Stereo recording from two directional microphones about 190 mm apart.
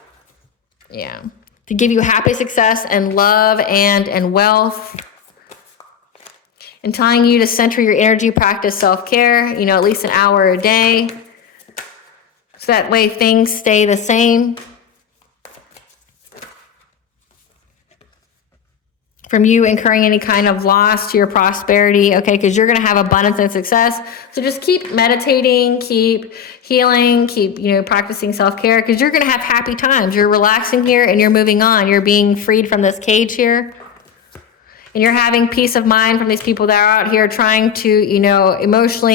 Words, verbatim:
Yeah. To give you happy success and love and, and wealth. And telling you to center your energy, practice self-care, you know, at least an hour a day. So that way things stay the same. From you incurring any kind of loss to your prosperity, okay, because you're going to have abundance and success. So just keep meditating, keep healing, keep, you know, practicing self-care, because you're going to have happy times. You're relaxing here and you're moving on. You're being freed from this cage here. And you're having peace of mind from these people that are out here trying to, you know, emotionally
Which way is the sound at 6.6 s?
55° left (ahead or behind).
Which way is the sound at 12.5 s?
55° left (ahead or behind).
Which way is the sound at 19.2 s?
40° left (ahead or behind).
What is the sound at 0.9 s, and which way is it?
A woman's voice, 50° left (ahead or behind).